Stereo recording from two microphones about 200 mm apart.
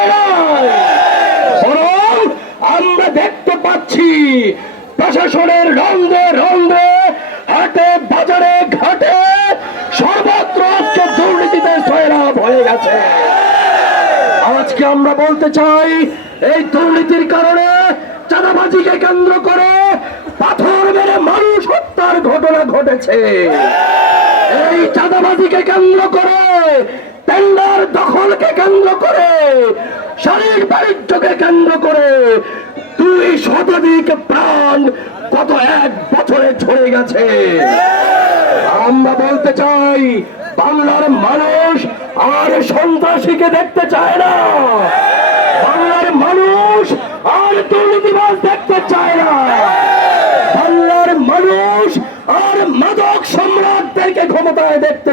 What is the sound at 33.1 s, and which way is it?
A man's voice, 55° left (ahead or behind).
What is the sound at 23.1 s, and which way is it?
A man's voice, 65° left (ahead or behind).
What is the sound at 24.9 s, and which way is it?
A man's voice, 50° left (ahead or behind).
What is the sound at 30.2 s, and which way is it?
A man's voice, 55° left (ahead or behind).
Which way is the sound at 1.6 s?
60° left (ahead or behind).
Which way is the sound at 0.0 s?
55° left (ahead or behind).